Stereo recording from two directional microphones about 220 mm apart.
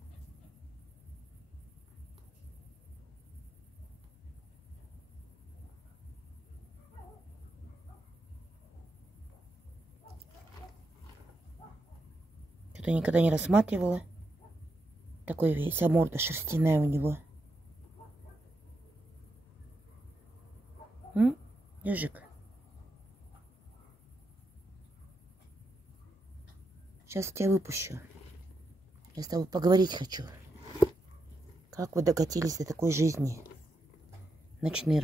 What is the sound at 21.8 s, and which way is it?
Speech, 10° right (ahead or behind).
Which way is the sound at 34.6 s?
5° right (ahead or behind).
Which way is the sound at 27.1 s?
10° right (ahead or behind).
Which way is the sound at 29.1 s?
15° right (ahead or behind).